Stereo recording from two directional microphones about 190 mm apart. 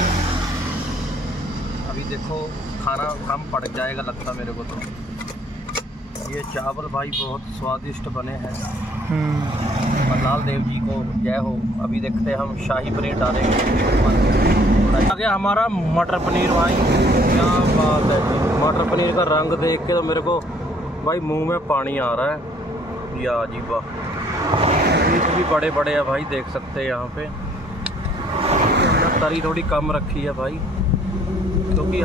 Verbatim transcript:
अभी देखो खाना कम पड़ जाएगा लगता मेरे को तो। ये चावल भाई बहुत स्वादिष्ट बने हैं। मल्लाल देव जी को जय हो। अभी देखते हैं हम शाही पनीर डालेंगे। आ गया हमारा मटर पनीर भाई, क्या बात है। मटर पनीर का रंग देख के तो मेरे को भाई मुंह में पानी आ रहा है। या जी वाह, पीस भी बड़े बड़े हैं भाई, देख सकते हैं यहाँ पे। तरी थोड़ी कम रखी है भाई, क्योंकि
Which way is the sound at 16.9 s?
55° right (ahead or behind).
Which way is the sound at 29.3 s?
Centre (ahead or behind).